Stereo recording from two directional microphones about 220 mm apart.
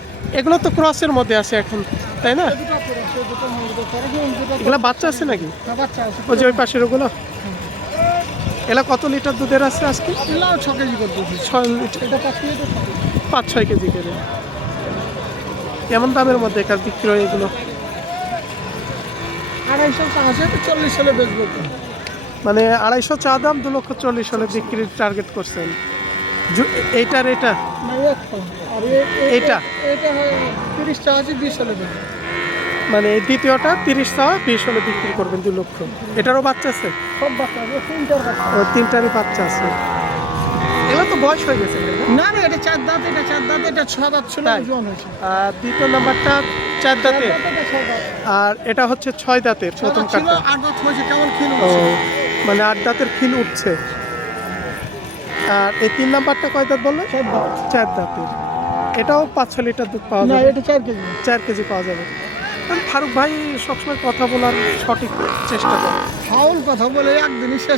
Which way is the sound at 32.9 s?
5° left (ahead or behind).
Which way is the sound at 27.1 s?
5° left (ahead or behind).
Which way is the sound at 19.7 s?
40° right (ahead or behind).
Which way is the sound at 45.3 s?
5° right (ahead or behind).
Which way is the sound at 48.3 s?
15° left (ahead or behind).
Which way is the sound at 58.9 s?
15° left (ahead or behind).